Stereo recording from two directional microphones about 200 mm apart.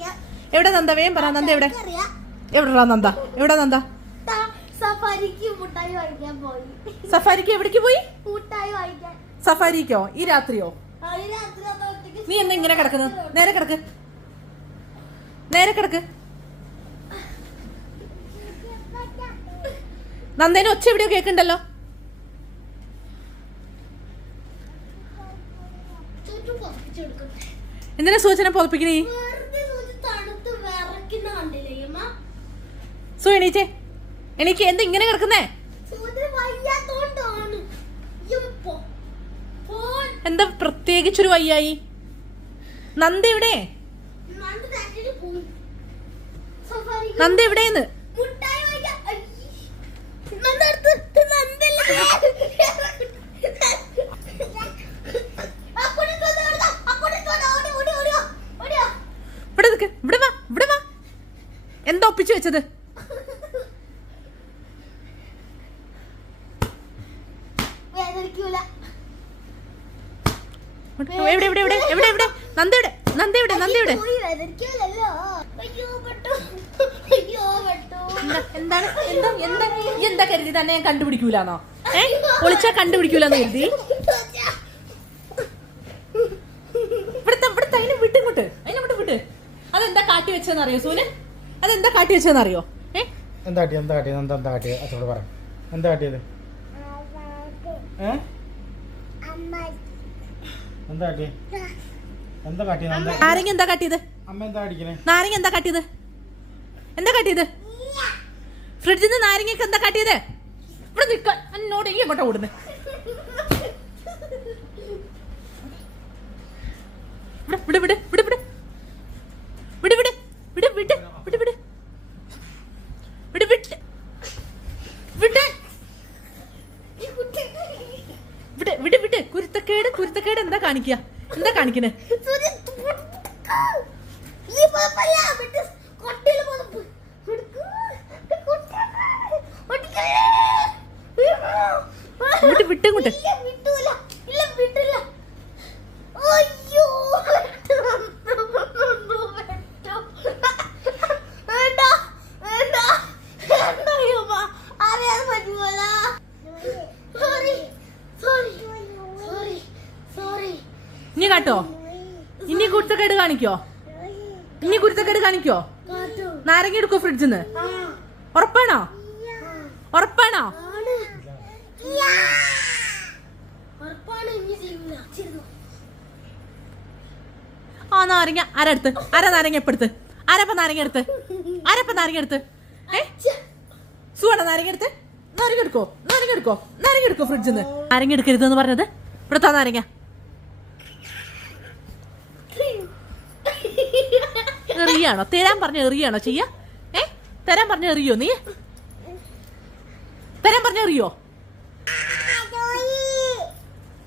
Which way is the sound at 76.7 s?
30° left (ahead or behind).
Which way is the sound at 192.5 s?
25° left (ahead or behind).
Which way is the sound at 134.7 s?
15° left (ahead or behind).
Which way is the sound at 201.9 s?
10° left (ahead or behind).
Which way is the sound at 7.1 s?
20° right (ahead or behind).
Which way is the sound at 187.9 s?
5° left (ahead or behind).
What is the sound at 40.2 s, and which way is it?
A woman's voice, centre (ahead or behind).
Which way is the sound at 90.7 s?
30° right (ahead or behind).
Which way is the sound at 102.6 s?
10° left (ahead or behind).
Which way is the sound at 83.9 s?
30° left (ahead or behind).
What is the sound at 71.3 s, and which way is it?
A woman's voice, centre (ahead or behind).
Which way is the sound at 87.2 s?
10° right (ahead or behind).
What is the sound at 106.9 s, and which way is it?
A woman's voice, 5° right (ahead or behind).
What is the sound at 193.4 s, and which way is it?
Laughter, 30° left (ahead or behind).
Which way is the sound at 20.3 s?
Centre (ahead or behind).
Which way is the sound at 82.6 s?
5° right (ahead or behind).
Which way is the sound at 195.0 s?
5° left (ahead or behind).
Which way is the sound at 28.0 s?
5° right (ahead or behind).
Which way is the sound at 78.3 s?
10° right (ahead or behind).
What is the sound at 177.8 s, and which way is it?
A woman's voice, centre (ahead or behind).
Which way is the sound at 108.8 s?
5° right (ahead or behind).